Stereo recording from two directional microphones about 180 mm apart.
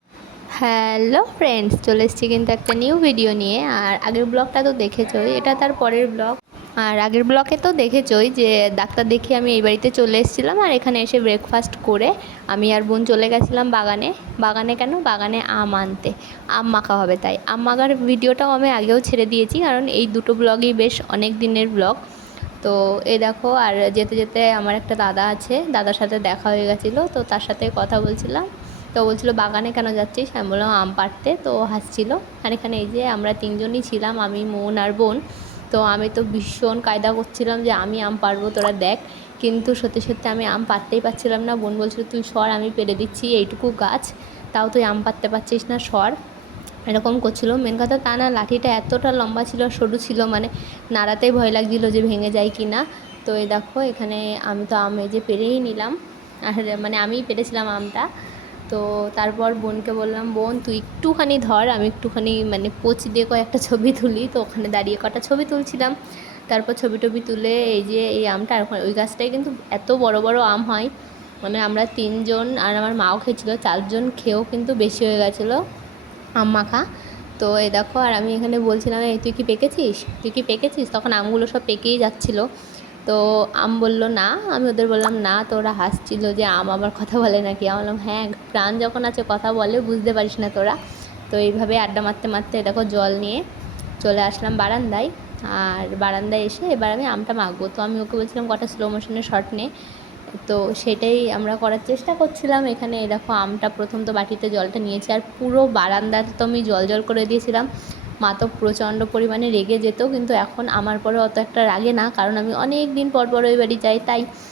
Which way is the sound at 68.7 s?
40° right (ahead or behind).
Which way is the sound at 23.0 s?
45° right (ahead or behind).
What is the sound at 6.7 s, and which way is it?
A woman's voice, 65° right (ahead or behind).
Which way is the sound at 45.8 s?
45° right (ahead or behind).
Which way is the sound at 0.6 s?
60° right (ahead or behind).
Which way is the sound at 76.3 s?
45° right (ahead or behind).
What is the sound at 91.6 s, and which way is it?
A woman's voice, 40° right (ahead or behind).